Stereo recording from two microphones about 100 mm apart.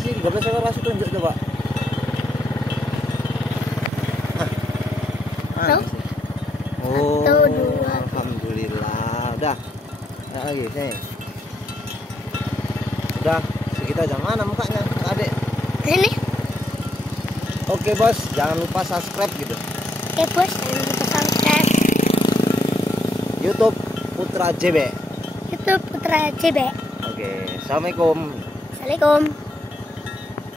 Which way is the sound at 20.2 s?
20° left (ahead or behind).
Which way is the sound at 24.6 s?
5° right (ahead or behind).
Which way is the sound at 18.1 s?
5° right (ahead or behind).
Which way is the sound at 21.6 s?
85° left.